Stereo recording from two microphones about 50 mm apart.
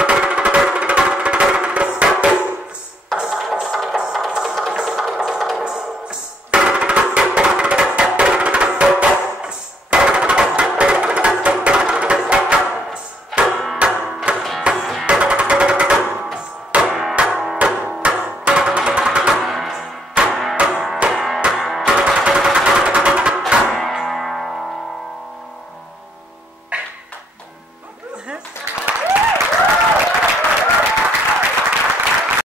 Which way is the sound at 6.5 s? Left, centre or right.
Right.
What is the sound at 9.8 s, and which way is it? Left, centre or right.
Music, centre.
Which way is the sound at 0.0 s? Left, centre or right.
Right.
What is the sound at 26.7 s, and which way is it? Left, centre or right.
Music, right.